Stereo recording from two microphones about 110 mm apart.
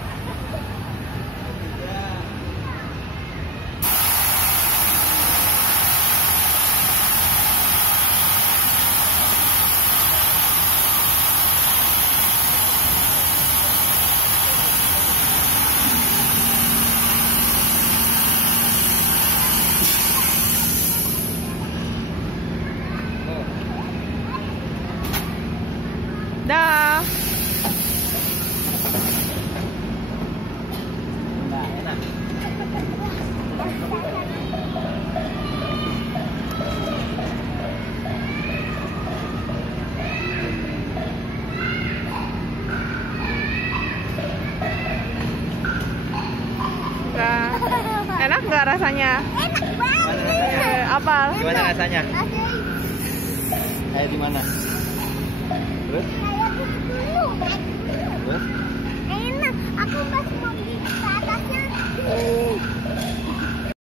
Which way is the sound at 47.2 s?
15° right (ahead or behind).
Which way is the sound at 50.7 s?
15° right (ahead or behind).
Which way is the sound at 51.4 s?
10° left (ahead or behind).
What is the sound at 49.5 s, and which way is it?
Speech, 35° left (ahead or behind).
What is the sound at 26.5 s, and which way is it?
Vehicle, 5° right (ahead or behind).